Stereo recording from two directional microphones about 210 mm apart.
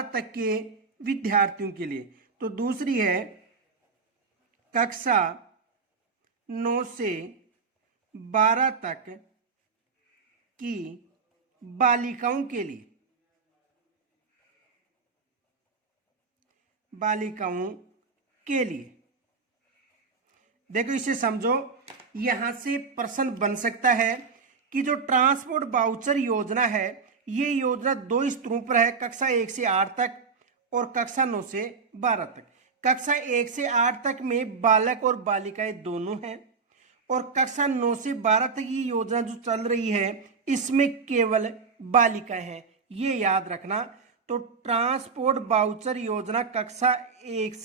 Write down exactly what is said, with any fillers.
तक के विद्यार्थियों के लिए। तो दूसरी है कक्षा नौ से बारह तक की बालिकाओं के लिए, बालिकाओं के लिए। देखो इसे समझो, यहां से प्रश्न बन सकता है कि जो ट्रांसपोर्ट वाउचर योजना है ये योजना दो स्तरों पर है, कक्षा एक से आठ तक और कक्षा नौ से बारह तक। कक्षा एक से आठ तक में बालक और बालिकाएं दोनों हैं और कक्षा नौ से बारह तक ये योजना जो चल रही है इसमें केवल बालिकाएं हैं, ये याद रखना। तो ट्रांसपोर्ट वाउचर योजना कक्षा एक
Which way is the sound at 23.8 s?
40° right (ahead or behind).